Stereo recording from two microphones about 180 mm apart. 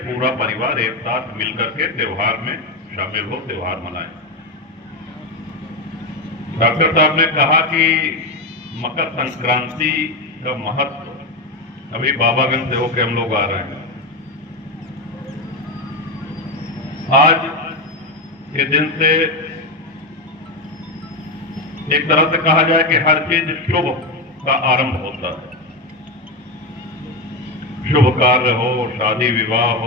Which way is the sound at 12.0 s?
65° right (ahead or behind).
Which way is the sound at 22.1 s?
65° right (ahead or behind).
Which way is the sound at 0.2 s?
60° right (ahead or behind).